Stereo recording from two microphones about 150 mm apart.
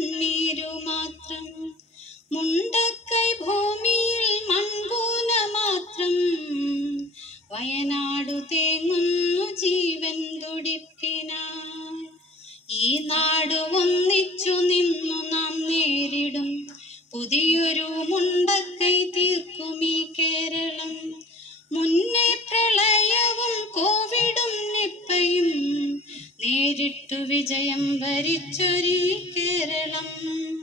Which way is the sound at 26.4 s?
45° left (ahead or behind).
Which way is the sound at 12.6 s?
40° left (ahead or behind).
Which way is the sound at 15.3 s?
45° left (ahead or behind).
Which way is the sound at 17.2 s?
45° left (ahead or behind).